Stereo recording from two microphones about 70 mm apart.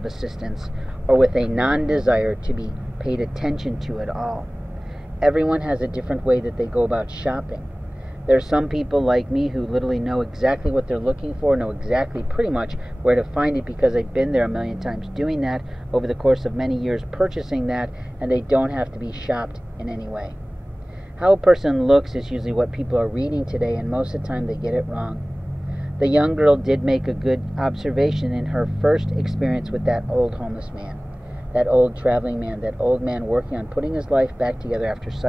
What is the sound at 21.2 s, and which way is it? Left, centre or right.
Speech, centre.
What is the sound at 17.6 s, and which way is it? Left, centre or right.
Speech, centre.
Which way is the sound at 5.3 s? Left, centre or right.
Centre.